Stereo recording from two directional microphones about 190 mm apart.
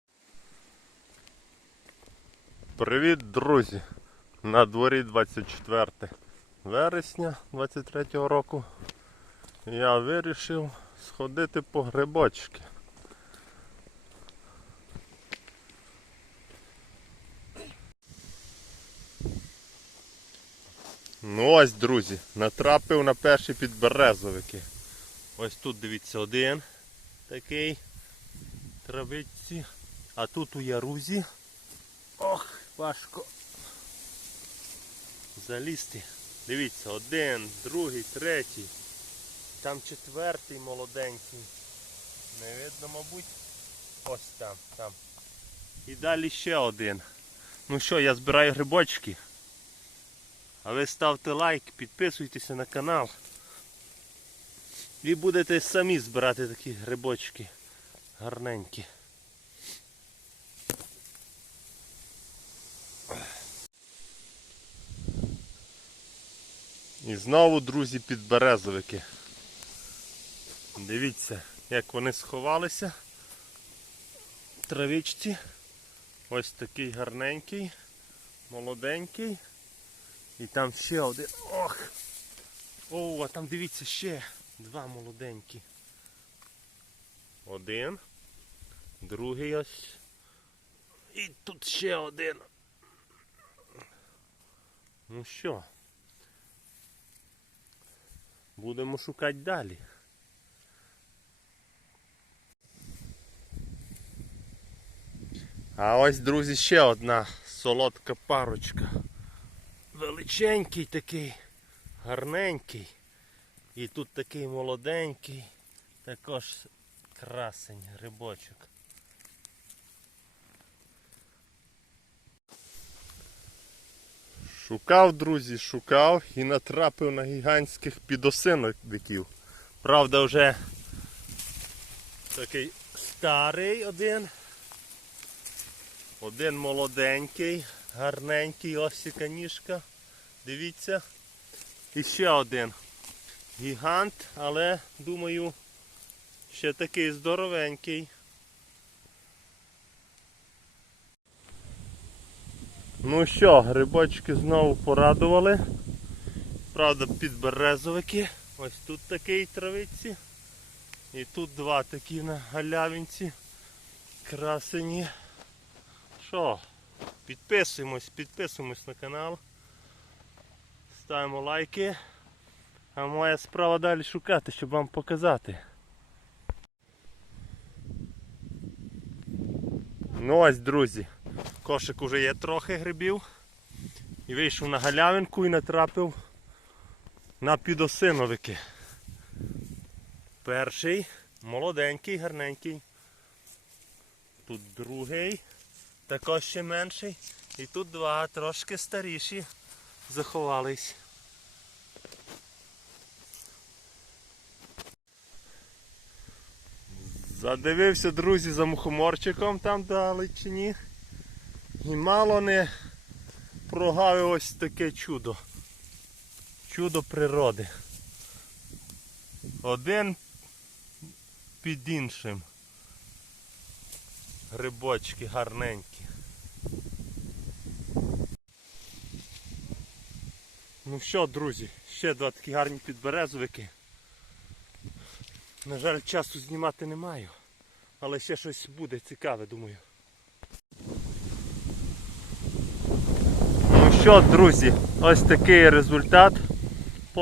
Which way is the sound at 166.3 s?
5° right (ahead or behind).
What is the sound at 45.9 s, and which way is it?
Speech, centre (ahead or behind).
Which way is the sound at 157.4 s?
Centre (ahead or behind).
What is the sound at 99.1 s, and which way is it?
Speech, 10° left (ahead or behind).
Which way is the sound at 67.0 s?
Centre (ahead or behind).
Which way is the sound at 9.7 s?
15° right (ahead or behind).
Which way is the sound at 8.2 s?
Centre (ahead or behind).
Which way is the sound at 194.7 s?
15° right (ahead or behind).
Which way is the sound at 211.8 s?
20° right (ahead or behind).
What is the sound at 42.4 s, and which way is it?
Speech, 20° right (ahead or behind).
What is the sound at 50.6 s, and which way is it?
Speech, centre (ahead or behind).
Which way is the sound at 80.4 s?
15° left (ahead or behind).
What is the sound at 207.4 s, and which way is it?
Speech, 10° right (ahead or behind).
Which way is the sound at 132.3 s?
10° right (ahead or behind).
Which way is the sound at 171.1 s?
10° right (ahead or behind).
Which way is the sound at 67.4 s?
Centre (ahead or behind).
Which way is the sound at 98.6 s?
25° left (ahead or behind).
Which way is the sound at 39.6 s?
15° right (ahead or behind).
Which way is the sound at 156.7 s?
Centre (ahead or behind).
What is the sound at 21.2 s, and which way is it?
Speech, 5° right (ahead or behind).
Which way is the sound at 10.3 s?
Centre (ahead or behind).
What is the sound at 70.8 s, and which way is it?
Speech, 10° left (ahead or behind).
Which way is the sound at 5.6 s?
15° right (ahead or behind).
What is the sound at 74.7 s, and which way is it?
Speech, 5° right (ahead or behind).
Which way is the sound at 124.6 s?
10° right (ahead or behind).